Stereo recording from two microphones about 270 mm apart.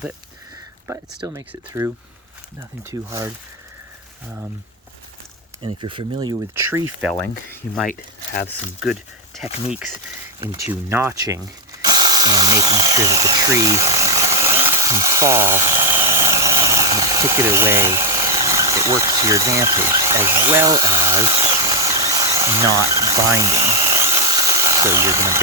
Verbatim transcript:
bit, but it still makes it through. Nothing too hard. Um, and if you're familiar with tree felling, you might have some good techniques into notching and making sure that the tree can fall in a particular way that works to your advantage, as well as not binding. So you're going to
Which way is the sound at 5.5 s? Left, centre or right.
Centre.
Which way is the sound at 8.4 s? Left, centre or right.
Centre.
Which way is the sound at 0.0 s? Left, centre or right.
Centre.